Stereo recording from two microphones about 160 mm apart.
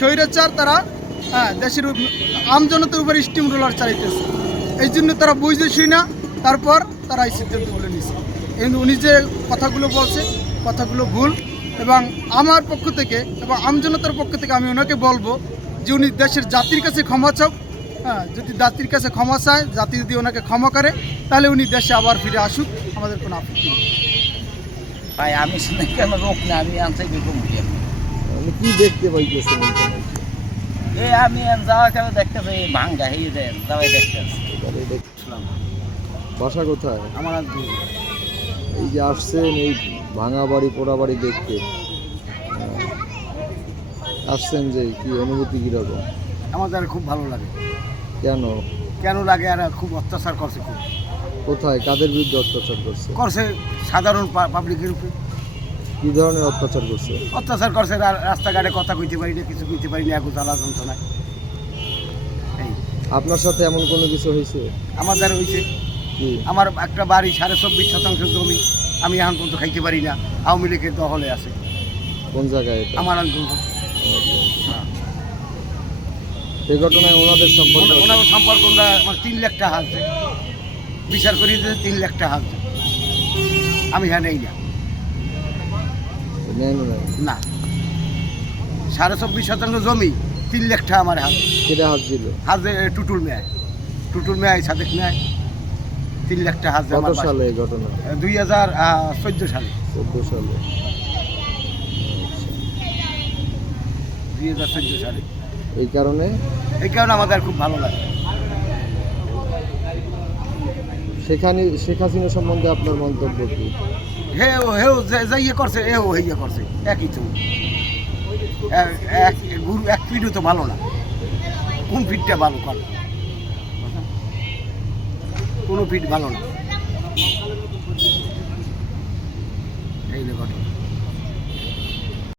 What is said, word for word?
স্বৈরাচার তারা হ্যাঁ দেশের আমজনতার উপর স্টিম রোলার চালাইতেছে। এই জন্য তারা বুঝেছি না, তারপর তারা এই সিদ্ধান্ত বলে নিয়েছে। উনি যে কথাগুলো বলছে কথাগুলো ভুল, এবং আমার পক্ষ থেকে এবং আমজনতার পক্ষ থেকে আমি ওনাকে বলবো যে উনি দেশের জাতির কাছে ক্ষমা চাও। হ্যাঁ, যদি জাতির কাছে ক্ষমা চায়, জাতি যদি ওনাকে ক্ষমা করে, তাহলে উনি দেশে আবার ফিরে আসুক, আমাদের কোনো আপত্তি নেই। ভাই আমি শুনে কেন রোগ না, আমি আনসাই আমি কি দেখতে পাইতেছি এ আমি যাওয়া কেন দেখতে পাই ভাঙ্গা হয়ে যায়, যাওয়াই দেখতে দেখছিলাম। বাসা কোথায়? আমার এই যে আসছেন এই ভাঙা বাড়ি পোড়া বাড়ি দেখতে আসছেন, যে কি অনুভূতি কীরকম? আমাদের খুব ভালো লাগে। কেন কেন লাগে? আর খুব অত্যাচার করছে। খুব কোথায় কাদের বিরুদ্ধে অত্যাচার করছে? করছে সাধারণ পাবলিকের উপরে। কি ধরনের অত্যাচার করছে? অত্যাচার করছে রাস্তাঘাটে কথা কইতে পারি না, কিছু কইতে পারি না, এখন জ্বালা যন্ত্রণায়। এই আপনার সাথে এমন কোনো কিছু হয়েছে? আমাদের হয়েছে। আমার একটা বাড়ি সাড়ে চব্বিশ শতাংশ জমি আমি এখন পর্যন্ত খাইতে পারি না, আওয়ামী লীগের দখলে আছে। কোন জায়গায়? আমার অঞ্চল। এই ঘটনায় ওনাদের সম্পর্ক ওনাদের সম্পর্ক আমার তিন লাখ টাকা আছে, বিচার করি যে তিন লাখ টাকা আছে, আমি হ্যাঁ নেই না না সাড়ে চব্বিশ শতাংশ জমি তিন লাখ টাকা আমার হাত কেটে হাত ছিল। হাতে টুটুল মেয় টুটুল মেয় সাদেক মেয় তিন লাখ টাকা হাত। কত সালে এই ঘটনা? দুই হাজার চোদ্দ সালে। চোদ্দ সালে দুই হাজার চোদ্দ সালে। এই কারণে এই কারণে আমাদের খুব ভালো লাগে। সেখানে শেখ হাসিনা সম্বন্ধে আপনার মন্তব্য কি? হে হেও যে ইয়ে করছে এও ইয়ে করছে একই তো, এক গুরু এক পিঠও তো ভালো না। কোন পিঠটা ভালো? কর কোনো পিঠ ভালো না। এই ঘটনা।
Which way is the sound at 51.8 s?
30° right (ahead or behind).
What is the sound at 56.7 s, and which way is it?
Speech, 60° right (ahead or behind).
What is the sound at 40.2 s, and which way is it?
Speech, 55° right (ahead or behind).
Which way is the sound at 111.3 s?
25° right (ahead or behind).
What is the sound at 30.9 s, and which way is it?
Speech, 20° left (ahead or behind).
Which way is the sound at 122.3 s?
15° left (ahead or behind).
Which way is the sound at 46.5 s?
15° left (ahead or behind).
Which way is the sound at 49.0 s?
20° left (ahead or behind).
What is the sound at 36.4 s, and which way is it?
Speech, 55° right (ahead or behind).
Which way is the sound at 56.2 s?
35° right (ahead or behind).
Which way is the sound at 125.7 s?
15° left (ahead or behind).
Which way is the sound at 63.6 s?
55° right (ahead or behind).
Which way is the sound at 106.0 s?
40° right (ahead or behind).